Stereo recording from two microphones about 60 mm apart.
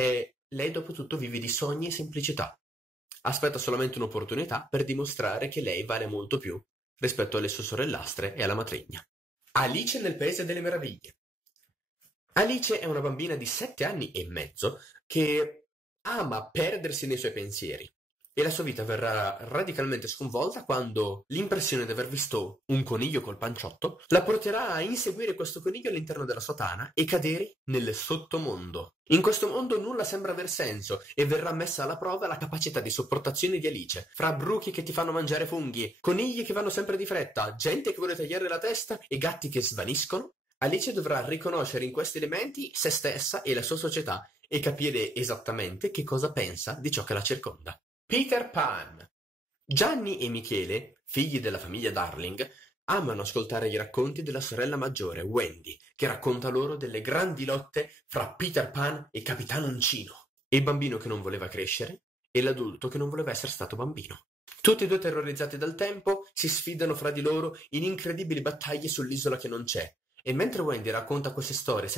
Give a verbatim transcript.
e lei dopo tutto vive di sogni e semplicità. Aspetta solamente un'opportunità per dimostrare che lei vale molto più rispetto alle sue sorellastre e alla matrigna. Alice nel Paese delle Meraviglie. Alice è una bambina di sette anni e mezzo che ama perdersi nei suoi pensieri e la sua vita verrà radicalmente sconvolta quando l'impressione di aver visto un coniglio col panciotto la porterà a inseguire questo coniglio all'interno della sua tana e cadere nel sottomondo. In questo mondo nulla sembra aver senso e verrà messa alla prova la capacità di sopportazione di Alice, fra bruchi che ti fanno mangiare funghi, conigli che vanno sempre di fretta, gente che vuole tagliare la testa e gatti che svaniscono. Alice dovrà riconoscere in questi elementi se stessa e la sua società e capire esattamente che cosa pensa di ciò che la circonda. Peter Pan. Gianni e Michele, figli della famiglia Darling, amano ascoltare i racconti della sorella maggiore, Wendy, che racconta loro delle grandi lotte fra Peter Pan e Capitano Uncino, il bambino che non voleva crescere e l'adulto che non voleva essere stato bambino. Tutti e due terrorizzati dal tempo si sfidano fra di loro in incredibili battaglie sull'isola che non c'è, e mentre Wendy racconta queste storie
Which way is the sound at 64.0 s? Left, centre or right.
Left.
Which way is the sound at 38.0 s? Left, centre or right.
Left.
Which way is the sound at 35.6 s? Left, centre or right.
Left.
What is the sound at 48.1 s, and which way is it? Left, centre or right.
Speech, left.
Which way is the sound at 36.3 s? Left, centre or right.
Left.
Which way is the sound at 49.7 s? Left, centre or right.
Left.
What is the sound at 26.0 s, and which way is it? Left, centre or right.
Speech, left.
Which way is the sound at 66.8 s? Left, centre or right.
Left.